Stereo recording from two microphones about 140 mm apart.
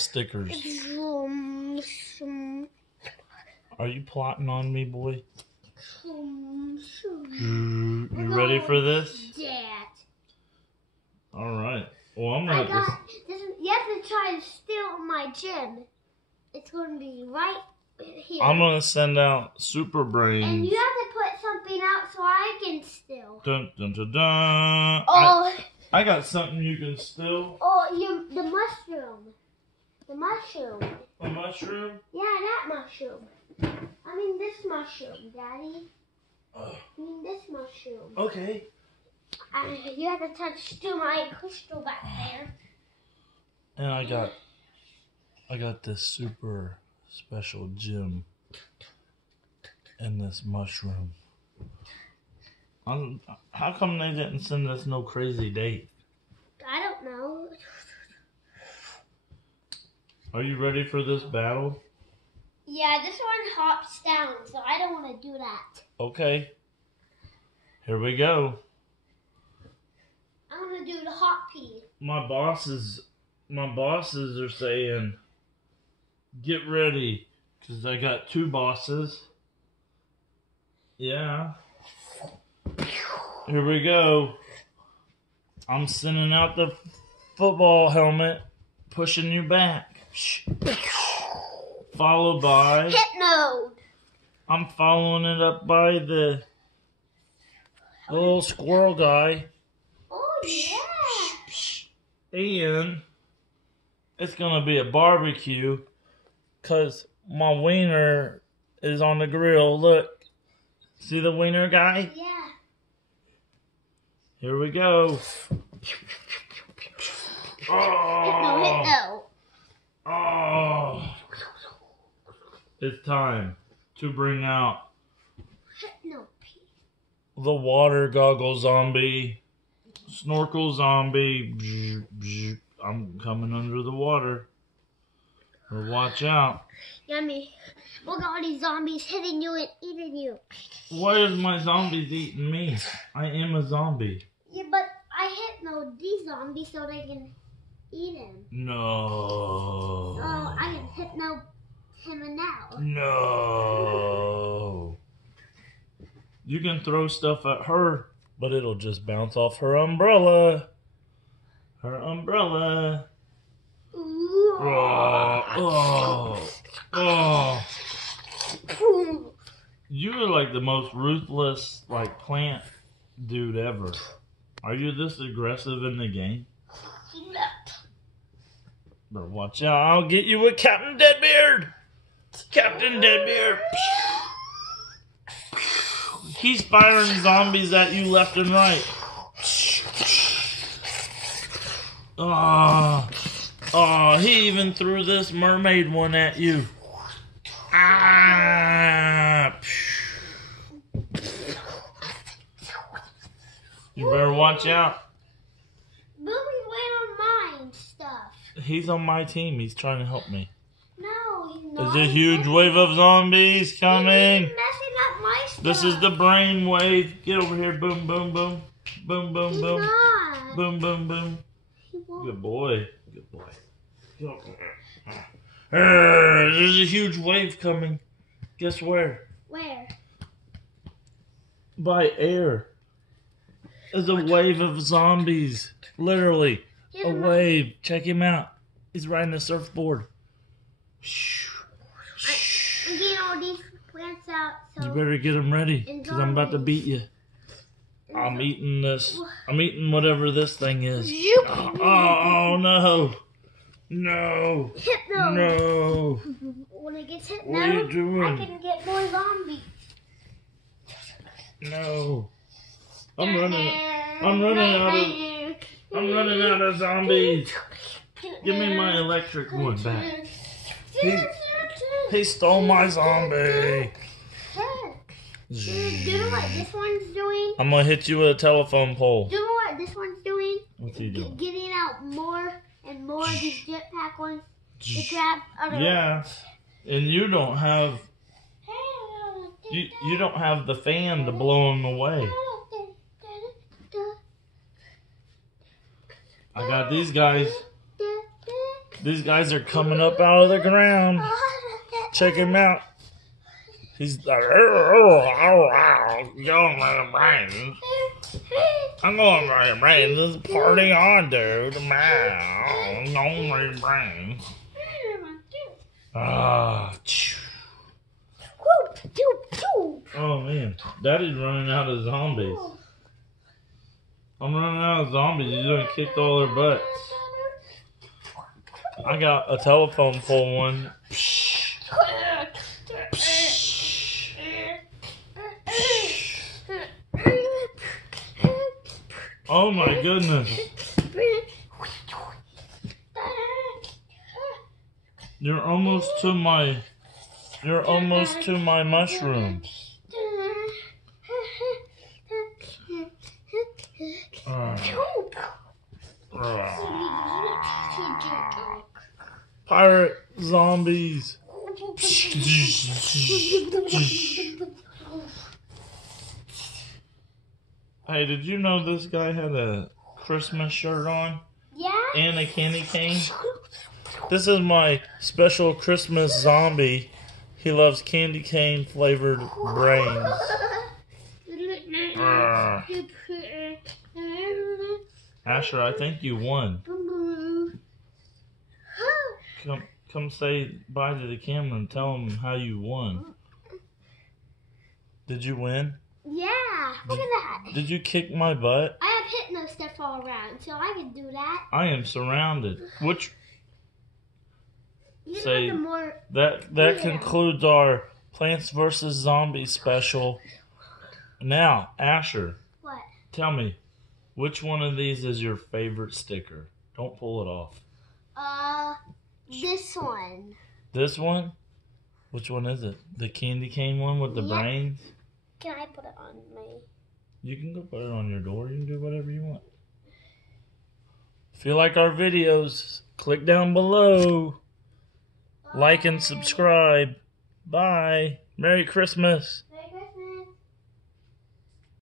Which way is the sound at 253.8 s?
90° left.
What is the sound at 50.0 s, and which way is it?
Speech, 65° left (ahead or behind).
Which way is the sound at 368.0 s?
55° left (ahead or behind).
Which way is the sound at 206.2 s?
40° right (ahead or behind).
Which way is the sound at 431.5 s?
70° left (ahead or behind).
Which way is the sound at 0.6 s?
15° left (ahead or behind).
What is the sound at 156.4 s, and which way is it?
Speech, 50° left (ahead or behind).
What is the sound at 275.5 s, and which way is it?
Speech, 90° left.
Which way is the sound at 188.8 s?
15° left (ahead or behind).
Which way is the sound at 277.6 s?
80° left.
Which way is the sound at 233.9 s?
60° left (ahead or behind).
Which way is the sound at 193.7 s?
65° left (ahead or behind).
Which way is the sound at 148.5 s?
50° left (ahead or behind).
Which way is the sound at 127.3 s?
65° left (ahead or behind).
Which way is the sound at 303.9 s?
75° left (ahead or behind).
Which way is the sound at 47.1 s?
65° left (ahead or behind).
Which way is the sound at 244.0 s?
10° right (ahead or behind).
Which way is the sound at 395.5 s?
70° left (ahead or behind).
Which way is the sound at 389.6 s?
55° left (ahead or behind).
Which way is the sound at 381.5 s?
15° right (ahead or behind).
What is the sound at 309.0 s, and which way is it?
Speech, 65° left (ahead or behind).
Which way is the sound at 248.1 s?
60° left (ahead or behind).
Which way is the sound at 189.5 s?
60° left (ahead or behind).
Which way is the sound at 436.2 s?
85° left.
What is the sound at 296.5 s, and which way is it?
Speech, 45° left (ahead or behind).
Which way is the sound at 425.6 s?
5° left (ahead or behind).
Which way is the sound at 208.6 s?
55° left (ahead or behind).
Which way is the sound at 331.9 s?
30° right (ahead or behind).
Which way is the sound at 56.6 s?
10° right (ahead or behind).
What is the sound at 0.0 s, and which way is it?
Speech, 55° left (ahead or behind).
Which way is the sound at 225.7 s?
90° left.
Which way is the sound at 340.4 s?
15° left (ahead or behind).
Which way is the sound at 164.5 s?
50° left (ahead or behind).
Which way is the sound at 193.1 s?
10° left (ahead or behind).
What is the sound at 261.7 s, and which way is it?
Speech, 65° left (ahead or behind).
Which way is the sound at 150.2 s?
25° right (ahead or behind).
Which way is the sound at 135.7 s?
65° left (ahead or behind).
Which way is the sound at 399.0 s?
25° right (ahead or behind).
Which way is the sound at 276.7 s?
15° right (ahead or behind).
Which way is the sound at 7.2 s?
50° left (ahead or behind).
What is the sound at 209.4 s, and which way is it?
Mantra, 60° left (ahead or behind).